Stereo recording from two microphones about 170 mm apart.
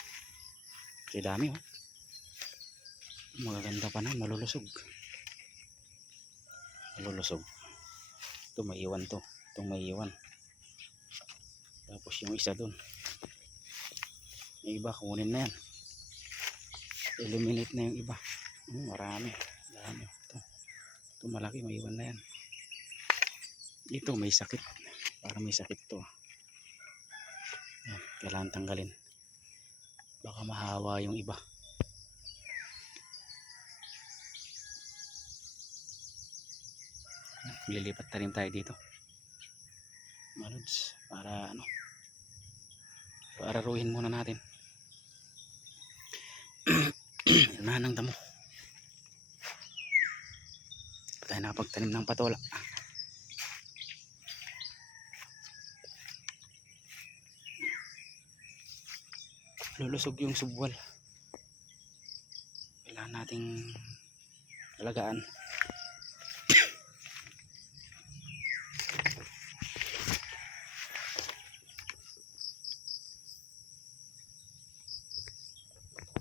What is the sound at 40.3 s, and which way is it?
Speech, 10° left (ahead or behind).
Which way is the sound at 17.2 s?
15° right (ahead or behind).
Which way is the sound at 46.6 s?
15° right (ahead or behind).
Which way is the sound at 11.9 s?
Centre (ahead or behind).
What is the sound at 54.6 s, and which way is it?
Bird, 90° right.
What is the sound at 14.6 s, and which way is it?
Speech, 10° right (ahead or behind).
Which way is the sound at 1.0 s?
Centre (ahead or behind).